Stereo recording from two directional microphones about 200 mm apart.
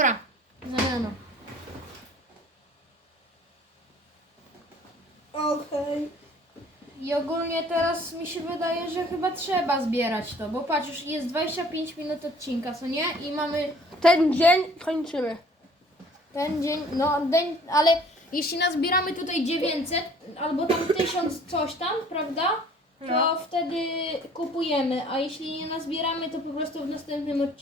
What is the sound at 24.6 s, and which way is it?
Speech, 30° left (ahead or behind).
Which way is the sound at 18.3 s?
50° left (ahead or behind).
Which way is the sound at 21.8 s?
30° left (ahead or behind).